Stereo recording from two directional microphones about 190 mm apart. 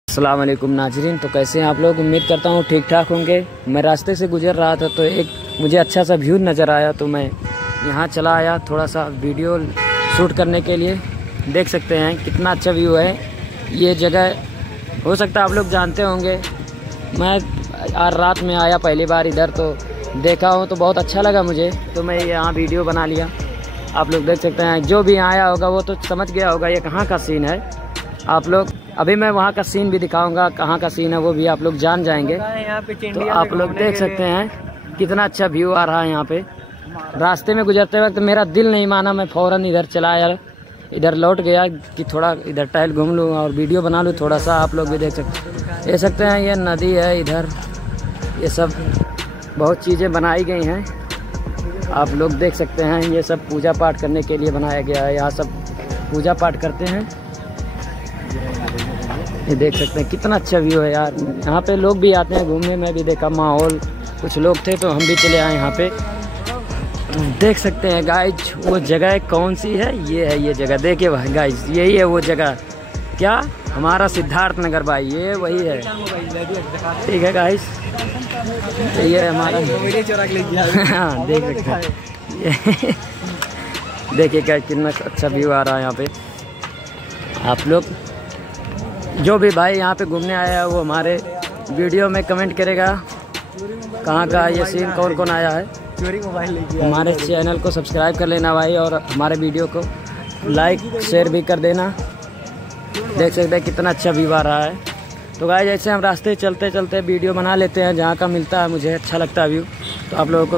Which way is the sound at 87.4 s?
5° left (ahead or behind).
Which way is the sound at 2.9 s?
15° left (ahead or behind).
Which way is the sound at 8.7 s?
Centre (ahead or behind).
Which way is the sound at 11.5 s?
10° left (ahead or behind).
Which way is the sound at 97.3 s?
30° left (ahead or behind).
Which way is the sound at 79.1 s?
15° left (ahead or behind).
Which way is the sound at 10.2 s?
20° left (ahead or behind).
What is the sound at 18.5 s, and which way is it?
Speech, 20° left (ahead or behind).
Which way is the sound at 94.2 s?
5° left (ahead or behind).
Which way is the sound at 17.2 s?
30° left (ahead or behind).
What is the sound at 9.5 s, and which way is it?
Vehicle, 15° right (ahead or behind).